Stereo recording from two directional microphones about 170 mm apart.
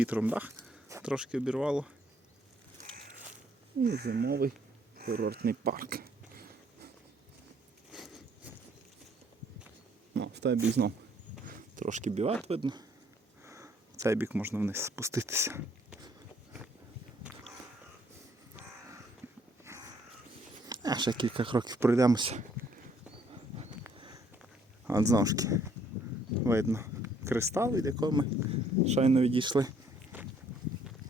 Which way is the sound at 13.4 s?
15° right (ahead or behind).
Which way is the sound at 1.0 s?
5° right (ahead or behind).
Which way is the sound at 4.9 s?
60° right (ahead or behind).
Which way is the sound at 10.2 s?
90° right.